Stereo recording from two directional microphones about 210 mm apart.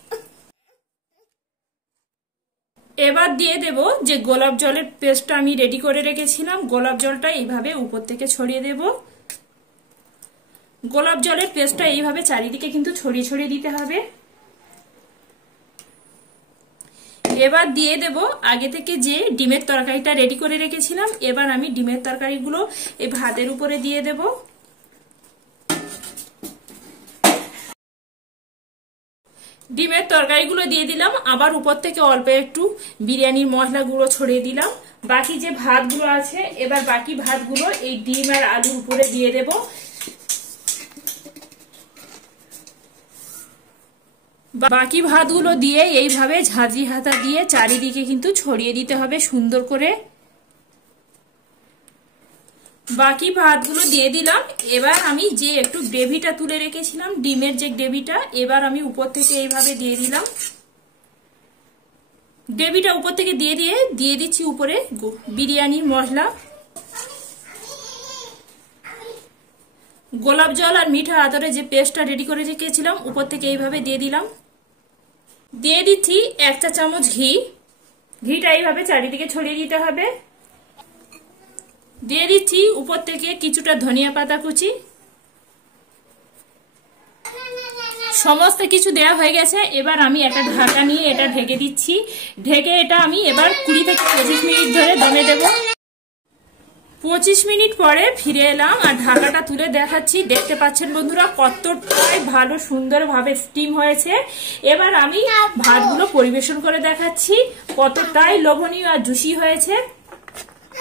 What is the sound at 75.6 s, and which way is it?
A woman's voice, 60° right (ahead or behind).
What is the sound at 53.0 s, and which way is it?
A woman's voice, 60° right (ahead or behind).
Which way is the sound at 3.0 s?
55° right (ahead or behind).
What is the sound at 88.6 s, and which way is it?
Speech, 55° right (ahead or behind).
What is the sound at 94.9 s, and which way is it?
Speech, 45° right (ahead or behind).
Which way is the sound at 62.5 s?
55° right (ahead or behind).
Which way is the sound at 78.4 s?
40° right (ahead or behind).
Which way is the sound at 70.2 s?
55° right (ahead or behind).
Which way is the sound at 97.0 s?
55° right (ahead or behind).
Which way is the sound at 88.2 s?
55° right (ahead or behind).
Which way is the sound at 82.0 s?
55° right (ahead or behind).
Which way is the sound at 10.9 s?
55° right (ahead or behind).